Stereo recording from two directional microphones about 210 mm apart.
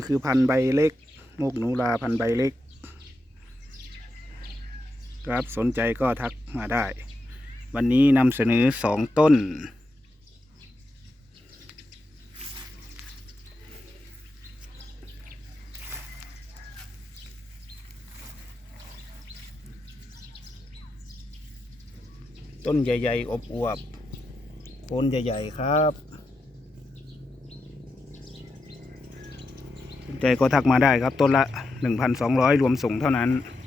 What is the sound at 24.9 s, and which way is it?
Speech, 20° left (ahead or behind).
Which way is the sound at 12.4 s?
25° right (ahead or behind).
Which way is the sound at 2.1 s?
15° right (ahead or behind).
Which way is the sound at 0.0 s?
15° right (ahead or behind).